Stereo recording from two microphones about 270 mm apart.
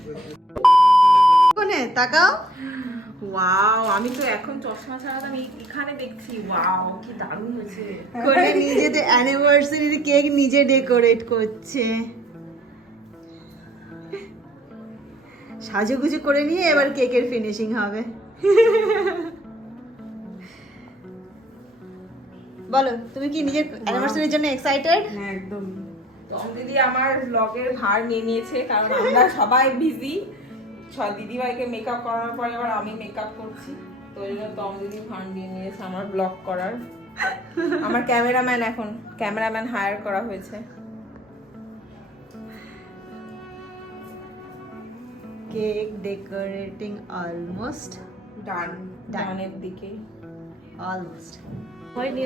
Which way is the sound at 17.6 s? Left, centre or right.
Centre.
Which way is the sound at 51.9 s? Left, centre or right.
Centre.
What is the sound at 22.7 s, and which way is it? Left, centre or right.
A woman's voice, centre.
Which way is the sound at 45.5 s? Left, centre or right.
Centre.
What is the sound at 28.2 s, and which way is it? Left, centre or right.
A woman's voice, centre.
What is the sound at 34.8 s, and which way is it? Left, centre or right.
A woman's voice, centre.